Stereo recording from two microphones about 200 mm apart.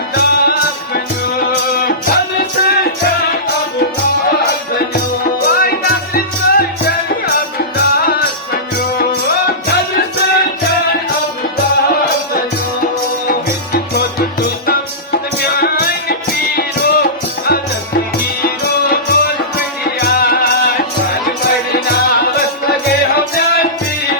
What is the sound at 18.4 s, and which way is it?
Music, 50° left (ahead or behind).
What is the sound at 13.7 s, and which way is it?
Music, 50° left (ahead or behind).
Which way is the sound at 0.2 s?
50° left (ahead or behind).